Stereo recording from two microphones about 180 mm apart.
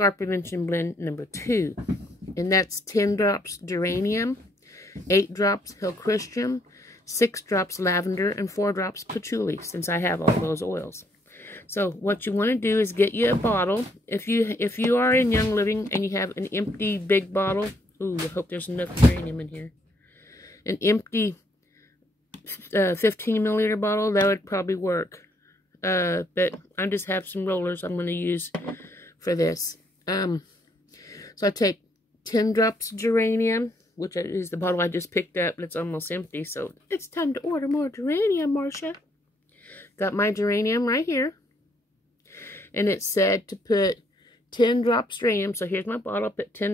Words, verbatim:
Scar Prevention Blend number two. And that's ten drops geranium, eight drops helichrysum, six drops lavender, and four drops patchouli, since I have all those oils. So what you want to do is get you a bottle. If you if you are in Young Living and you have an empty big bottle, ooh, I hope there's enough geranium in here. An empty uh, fifteen milliliter bottle, that would probably work. Uh, but I just have some rollers I'm going to use for this. Um, so I take ten drops geranium, which is the bottle I just picked up, and it's almost empty, so it's time to order more geranium, Marcia. Got my geranium right here, and it said to put ten drops geranium, so here's my bottle, put ten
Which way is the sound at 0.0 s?
15° left (ahead or behind).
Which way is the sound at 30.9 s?
20° left (ahead or behind).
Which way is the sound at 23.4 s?
15° left (ahead or behind).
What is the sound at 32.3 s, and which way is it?
Speech, 20° left (ahead or behind).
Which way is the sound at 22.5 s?
15° left (ahead or behind).